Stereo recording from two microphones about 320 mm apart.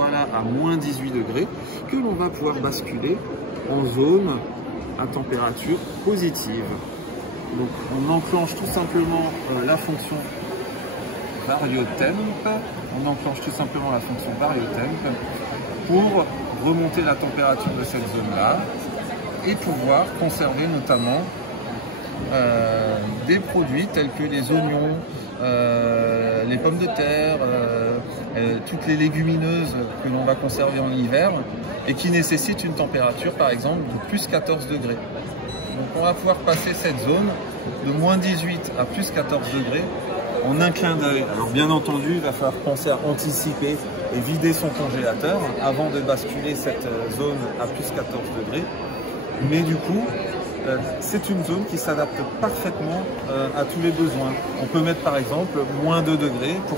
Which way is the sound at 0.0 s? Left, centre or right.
Right.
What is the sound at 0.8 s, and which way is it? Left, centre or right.
Speech, right.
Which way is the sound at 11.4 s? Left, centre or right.
Right.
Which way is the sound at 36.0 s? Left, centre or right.
Right.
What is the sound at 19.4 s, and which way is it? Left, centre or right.
Speech, right.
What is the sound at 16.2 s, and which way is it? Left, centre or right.
Speech, right.